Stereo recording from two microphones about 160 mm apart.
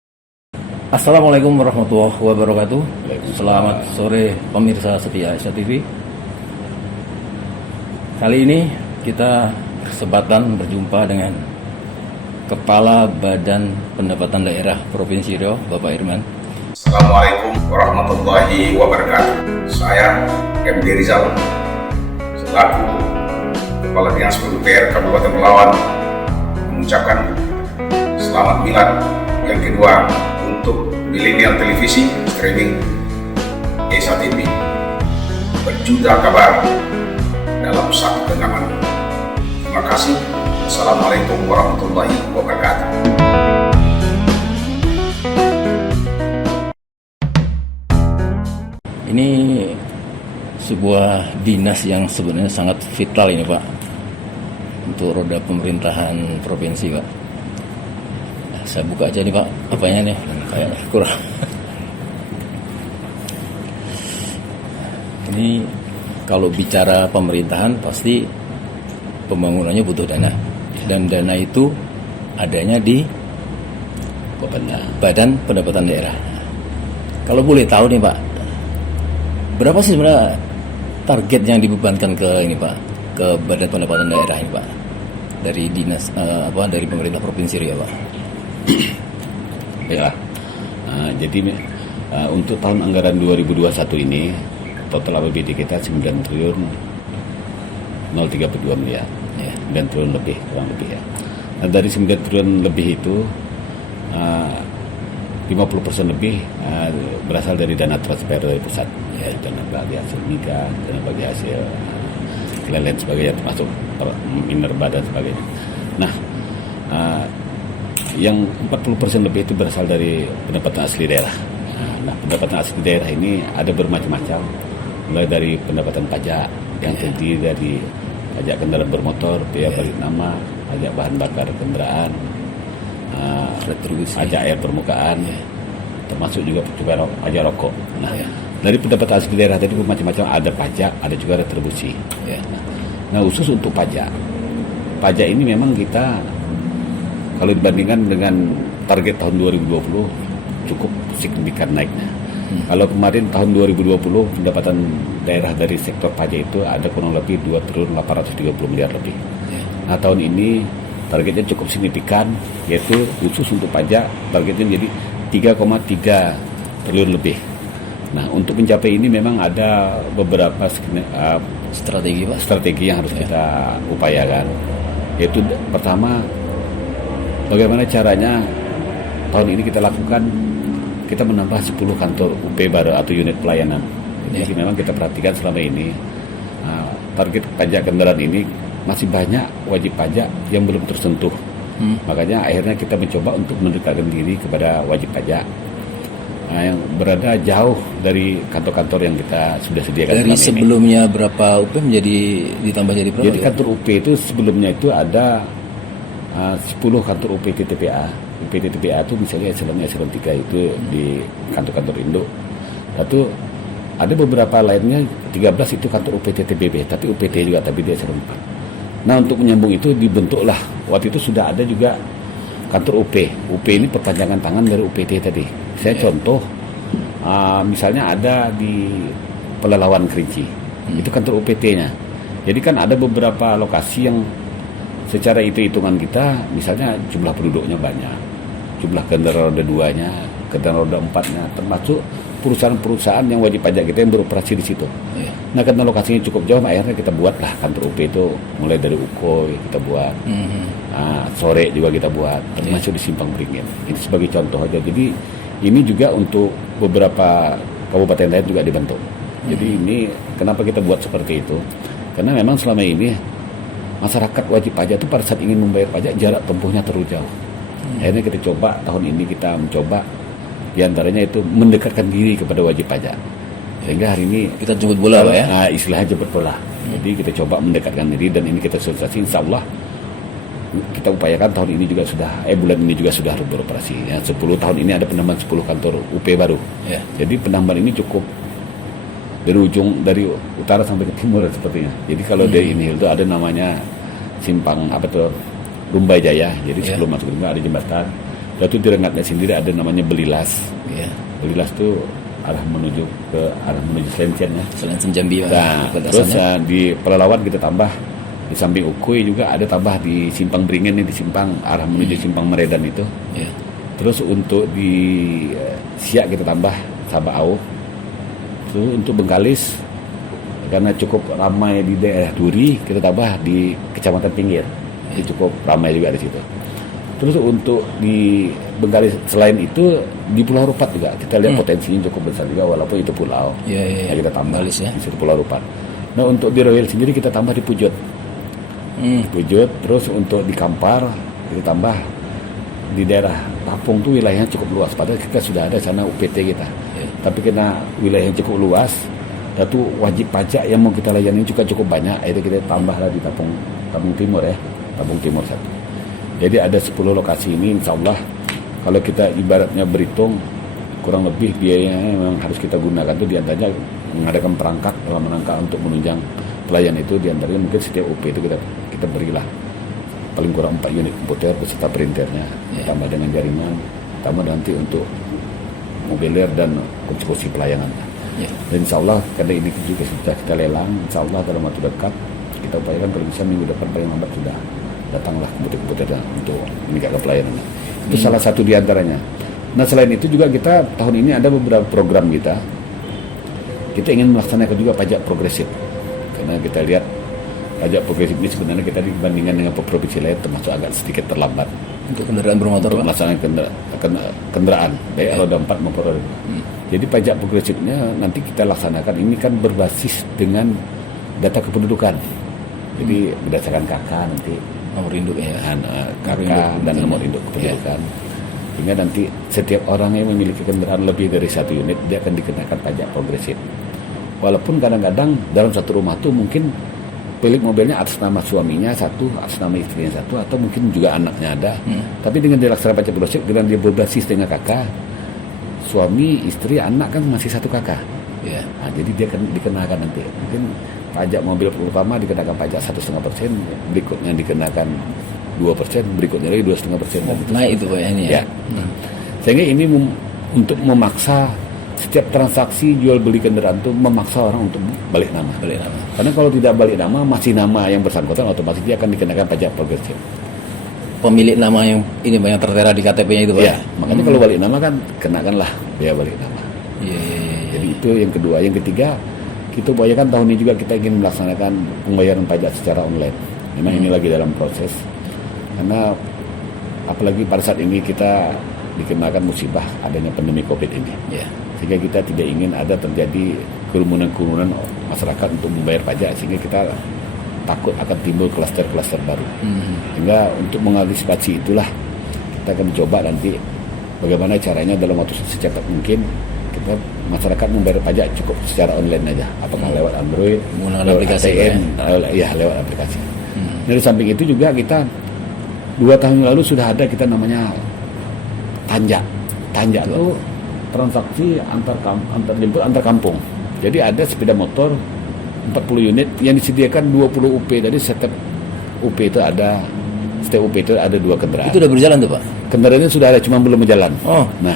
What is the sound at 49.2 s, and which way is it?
Speech, 55° right (ahead or behind).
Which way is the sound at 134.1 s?
60° left (ahead or behind).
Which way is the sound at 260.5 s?
55° left (ahead or behind).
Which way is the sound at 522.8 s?
60° left (ahead or behind).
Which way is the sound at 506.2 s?
60° left (ahead or behind).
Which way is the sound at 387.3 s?
55° left (ahead or behind).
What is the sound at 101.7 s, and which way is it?
Speech, 55° left (ahead or behind).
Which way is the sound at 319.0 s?
60° left (ahead or behind).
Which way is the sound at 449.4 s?
60° left (ahead or behind).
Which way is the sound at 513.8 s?
60° left (ahead or behind).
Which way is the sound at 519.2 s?
60° left (ahead or behind).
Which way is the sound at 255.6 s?
60° left (ahead or behind).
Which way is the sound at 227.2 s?
60° left (ahead or behind).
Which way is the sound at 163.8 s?
65° left (ahead or behind).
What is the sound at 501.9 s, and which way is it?
A man's voice, 60° left (ahead or behind).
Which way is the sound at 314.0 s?
60° left (ahead or behind).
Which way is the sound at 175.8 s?
60° left (ahead or behind).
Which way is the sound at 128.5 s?
60° left (ahead or behind).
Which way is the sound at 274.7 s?
55° right (ahead or behind).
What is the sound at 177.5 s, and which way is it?
A man's voice, 60° left (ahead or behind).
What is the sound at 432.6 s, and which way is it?
Speech, 60° left (ahead or behind).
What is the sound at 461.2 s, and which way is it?
A man's voice, 55° right (ahead or behind).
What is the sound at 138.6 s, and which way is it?
Speech, 60° left (ahead or behind).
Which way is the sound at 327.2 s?
60° left (ahead or behind).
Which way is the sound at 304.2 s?
60° left (ahead or behind).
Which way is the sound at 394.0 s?
60° left (ahead or behind).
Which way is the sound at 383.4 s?
60° left (ahead or behind).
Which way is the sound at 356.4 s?
60° left (ahead or behind).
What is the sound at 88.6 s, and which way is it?
Cough, 60° left (ahead or behind).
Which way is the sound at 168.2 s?
60° left (ahead or behind).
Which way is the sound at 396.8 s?
55° left (ahead or behind).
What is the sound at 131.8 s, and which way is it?
Speech, 60° left (ahead or behind).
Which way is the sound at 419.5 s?
60° left (ahead or behind).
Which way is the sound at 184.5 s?
60° left (ahead or behind).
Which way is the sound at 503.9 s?
60° left (ahead or behind).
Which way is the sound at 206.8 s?
60° left (ahead or behind).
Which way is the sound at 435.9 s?
60° left (ahead or behind).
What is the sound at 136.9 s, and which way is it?
Speech, 60° left (ahead or behind).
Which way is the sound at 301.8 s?
60° left (ahead or behind).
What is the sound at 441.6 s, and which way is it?
Speech, 60° left (ahead or behind).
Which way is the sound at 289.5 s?
60° left (ahead or behind).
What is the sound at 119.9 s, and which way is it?
Speech, 60° left (ahead or behind).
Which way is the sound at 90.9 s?
60° left (ahead or behind).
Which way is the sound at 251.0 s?
60° left (ahead or behind).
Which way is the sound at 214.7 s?
60° left (ahead or behind).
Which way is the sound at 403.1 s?
60° left (ahead or behind).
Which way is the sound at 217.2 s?
60° left (ahead or behind).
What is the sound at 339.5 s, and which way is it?
A man's voice, 60° left (ahead or behind).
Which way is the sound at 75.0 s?
55° right (ahead or behind).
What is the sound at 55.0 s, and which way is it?
Speech, 55° right (ahead or behind).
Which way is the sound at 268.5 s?
65° left (ahead or behind).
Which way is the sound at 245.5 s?
60° left (ahead or behind).